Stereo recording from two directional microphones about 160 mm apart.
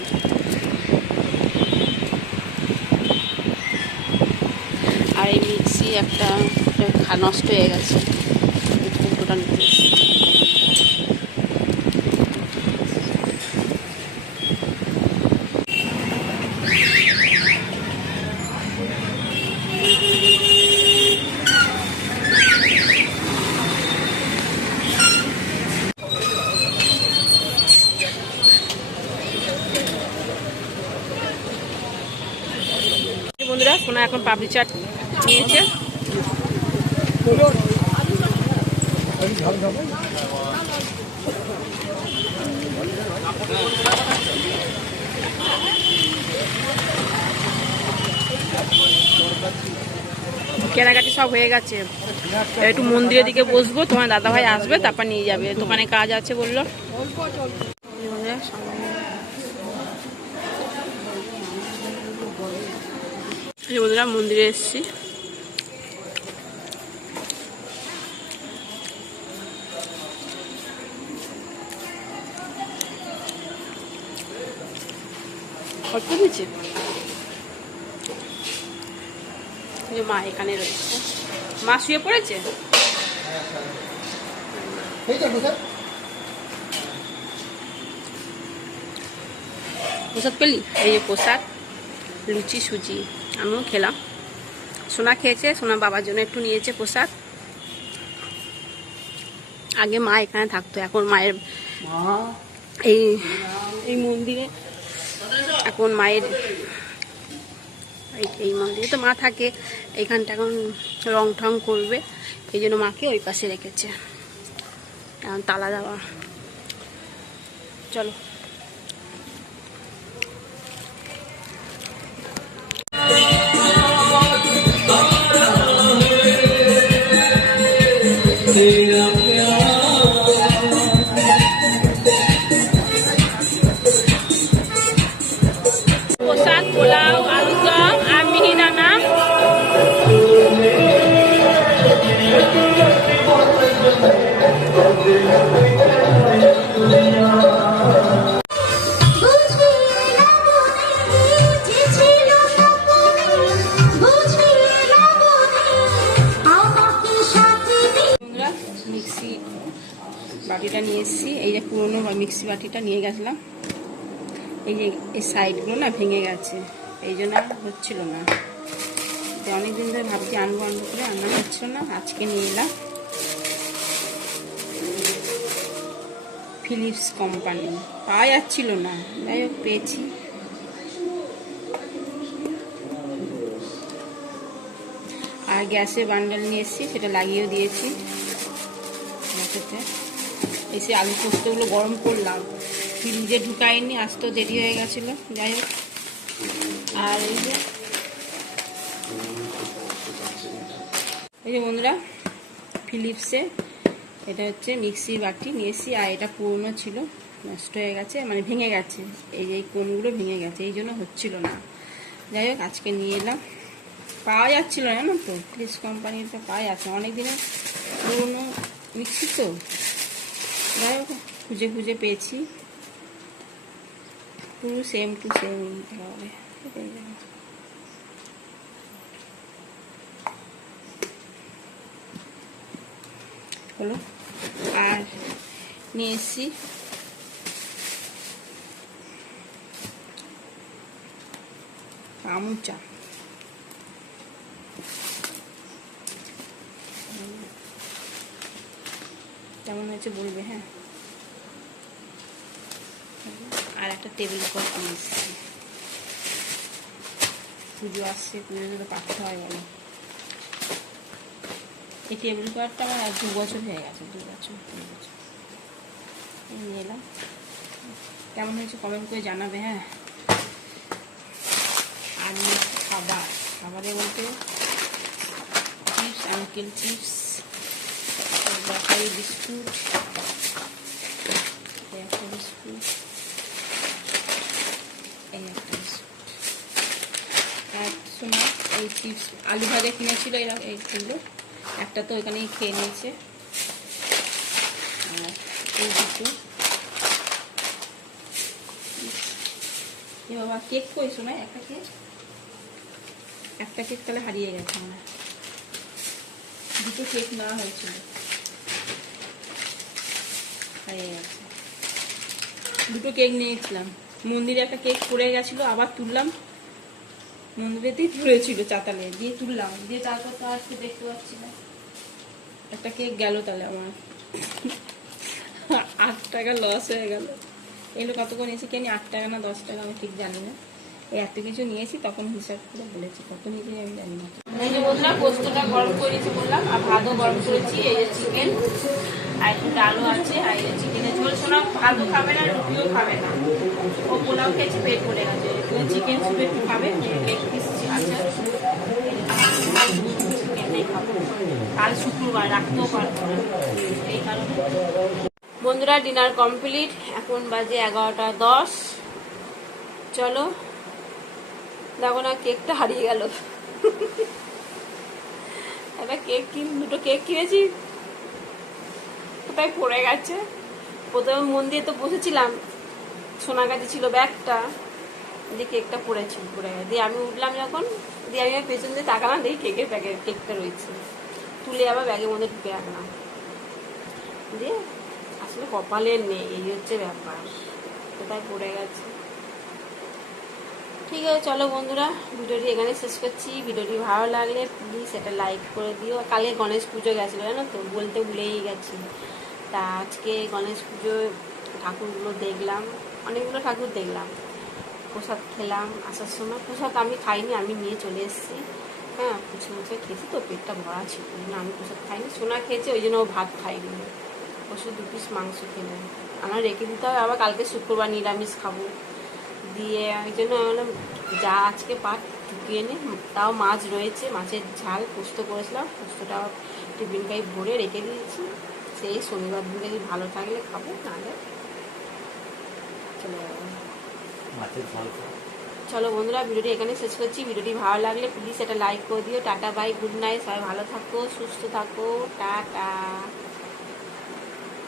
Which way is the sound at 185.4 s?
80° right.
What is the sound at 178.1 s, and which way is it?
A woman's voice, 90° right.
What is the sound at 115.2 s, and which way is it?
Speech, 10° right (ahead or behind).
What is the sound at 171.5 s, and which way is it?
A woman's voice, 90° right.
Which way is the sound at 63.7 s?
Centre (ahead or behind).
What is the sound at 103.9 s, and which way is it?
Speech, 45° right (ahead or behind).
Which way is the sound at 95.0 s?
15° right (ahead or behind).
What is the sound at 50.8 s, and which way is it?
Speech, 15° right (ahead or behind).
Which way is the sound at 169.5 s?
80° right.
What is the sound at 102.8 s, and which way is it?
Speech, 20° right (ahead or behind).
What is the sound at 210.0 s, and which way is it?
A woman's voice, 90° right.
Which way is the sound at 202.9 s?
90° right.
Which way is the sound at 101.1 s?
20° right (ahead or behind).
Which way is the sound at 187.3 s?
75° right (ahead or behind).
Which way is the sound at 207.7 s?
75° right (ahead or behind).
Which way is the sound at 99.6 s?
30° right (ahead or behind).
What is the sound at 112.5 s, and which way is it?
Speech, 25° right (ahead or behind).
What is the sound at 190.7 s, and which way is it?
Speech, 75° right (ahead or behind).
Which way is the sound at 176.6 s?
90° right.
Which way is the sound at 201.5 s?
85° right.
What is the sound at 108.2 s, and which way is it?
Speech, 15° right (ahead or behind).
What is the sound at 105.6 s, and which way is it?
Speech, 15° right (ahead or behind).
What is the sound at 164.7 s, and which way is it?
A woman's voice, 80° right.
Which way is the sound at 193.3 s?
65° right (ahead or behind).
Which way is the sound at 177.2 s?
70° right (ahead or behind).